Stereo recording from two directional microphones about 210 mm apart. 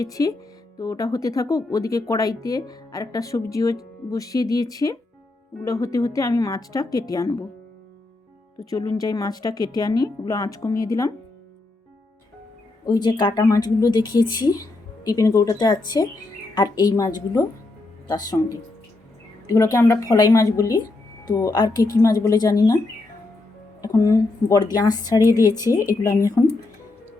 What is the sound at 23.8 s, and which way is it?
A woman's voice, 15° left (ahead or behind).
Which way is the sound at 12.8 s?
20° left (ahead or behind).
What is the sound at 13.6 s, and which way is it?
A woman's voice, 20° left (ahead or behind).